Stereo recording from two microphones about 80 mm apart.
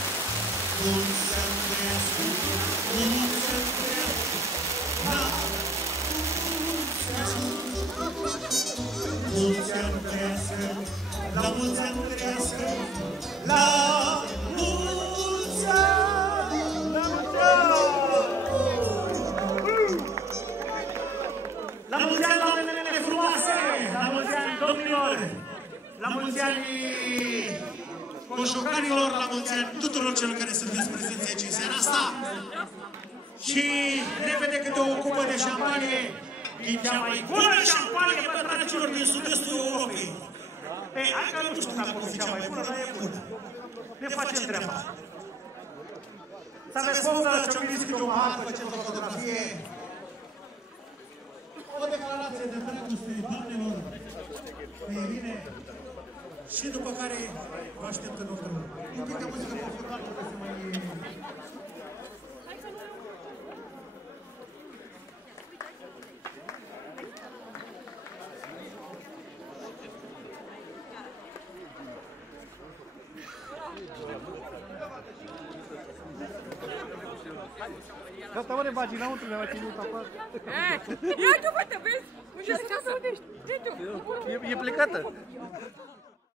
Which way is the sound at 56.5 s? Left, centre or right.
Right.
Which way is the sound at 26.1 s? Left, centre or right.
Centre.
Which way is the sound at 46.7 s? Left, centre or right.
Right.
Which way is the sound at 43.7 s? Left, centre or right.
Right.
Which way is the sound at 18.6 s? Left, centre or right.
Right.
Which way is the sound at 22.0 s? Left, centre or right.
Right.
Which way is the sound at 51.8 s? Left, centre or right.
Centre.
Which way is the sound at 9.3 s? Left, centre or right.
Centre.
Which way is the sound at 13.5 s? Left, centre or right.
Centre.